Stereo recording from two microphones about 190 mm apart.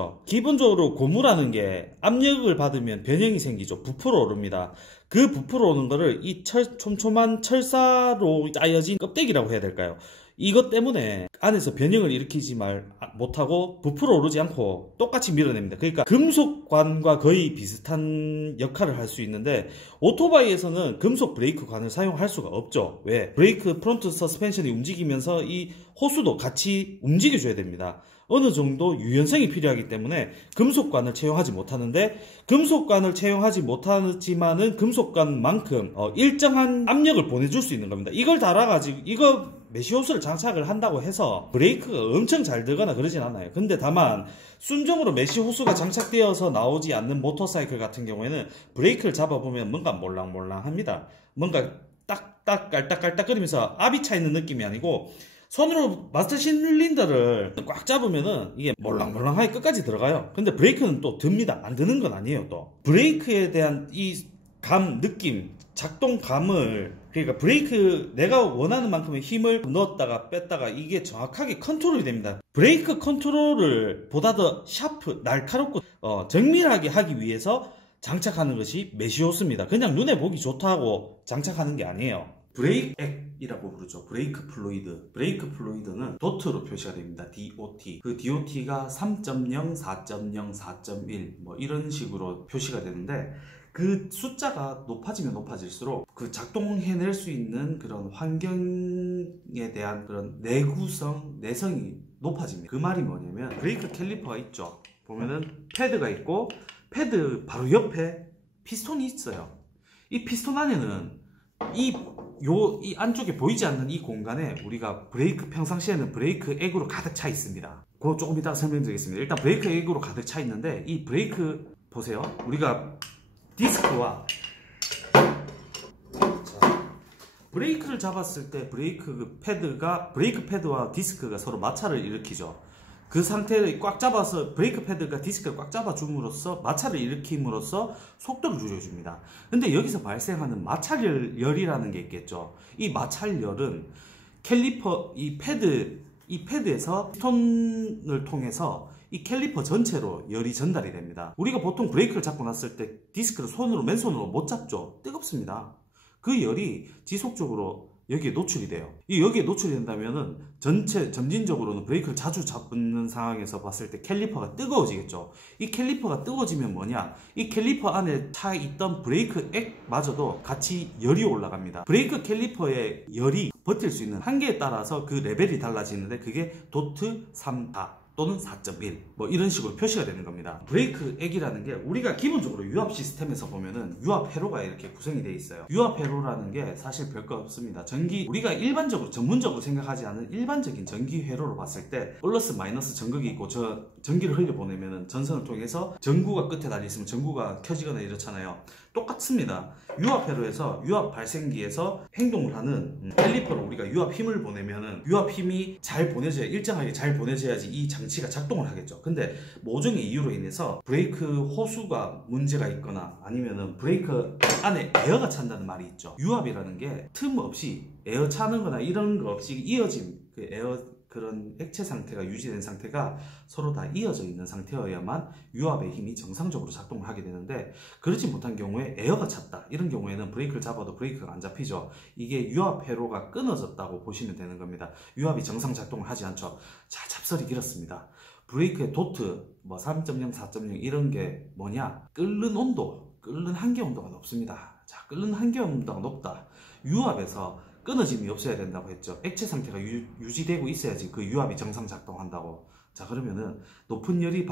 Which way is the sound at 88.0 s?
Centre (ahead or behind).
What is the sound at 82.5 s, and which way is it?
Speech, centre (ahead or behind).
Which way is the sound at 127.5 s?
10° left (ahead or behind).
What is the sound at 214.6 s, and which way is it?
Speech, centre (ahead or behind).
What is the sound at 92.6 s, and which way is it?
Speech, centre (ahead or behind).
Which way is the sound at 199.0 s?
Centre (ahead or behind).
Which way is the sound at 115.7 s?
5° right (ahead or behind).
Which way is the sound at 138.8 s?
10° right (ahead or behind).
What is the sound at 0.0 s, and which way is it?
Speech, 30° left (ahead or behind).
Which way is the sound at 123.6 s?
10° left (ahead or behind).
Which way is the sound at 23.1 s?
35° left (ahead or behind).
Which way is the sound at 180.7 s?
Centre (ahead or behind).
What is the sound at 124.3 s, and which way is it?
Dishes, 25° left (ahead or behind).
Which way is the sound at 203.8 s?
Centre (ahead or behind).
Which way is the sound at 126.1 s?
20° left (ahead or behind).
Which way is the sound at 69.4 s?
30° left (ahead or behind).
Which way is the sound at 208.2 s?
5° right (ahead or behind).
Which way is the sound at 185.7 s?
5° right (ahead or behind).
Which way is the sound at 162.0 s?
10° right (ahead or behind).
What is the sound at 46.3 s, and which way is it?
Speech, 30° left (ahead or behind).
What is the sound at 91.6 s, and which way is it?
Speech, centre (ahead or behind).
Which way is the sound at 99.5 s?
Centre (ahead or behind).